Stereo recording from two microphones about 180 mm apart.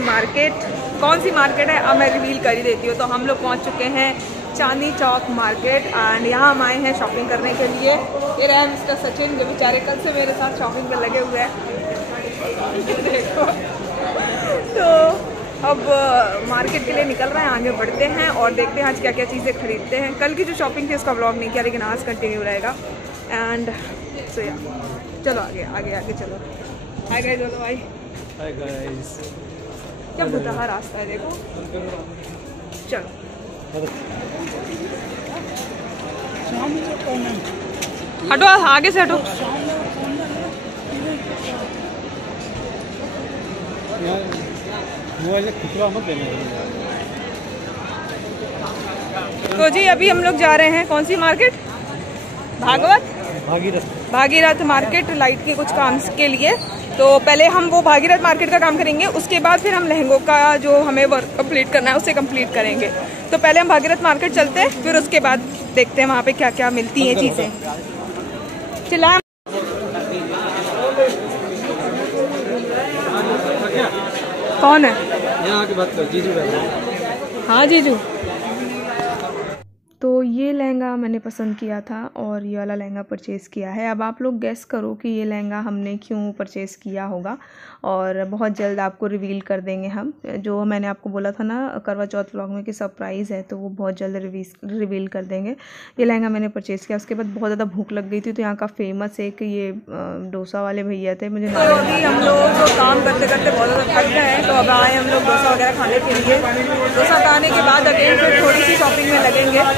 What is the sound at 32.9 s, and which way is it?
Speech, 5° left (ahead or behind).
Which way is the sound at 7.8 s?
25° left (ahead or behind).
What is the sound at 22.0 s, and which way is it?
A woman's voice, 10° left (ahead or behind).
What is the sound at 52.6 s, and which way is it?
Speech, centre (ahead or behind).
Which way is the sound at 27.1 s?
40° left (ahead or behind).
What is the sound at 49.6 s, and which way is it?
Speech, 5° left (ahead or behind).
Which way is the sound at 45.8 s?
45° right (ahead or behind).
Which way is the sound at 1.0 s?
5° left (ahead or behind).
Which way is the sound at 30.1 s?
20° left (ahead or behind).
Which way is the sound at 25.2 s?
20° left (ahead or behind).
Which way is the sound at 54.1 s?
Centre (ahead or behind).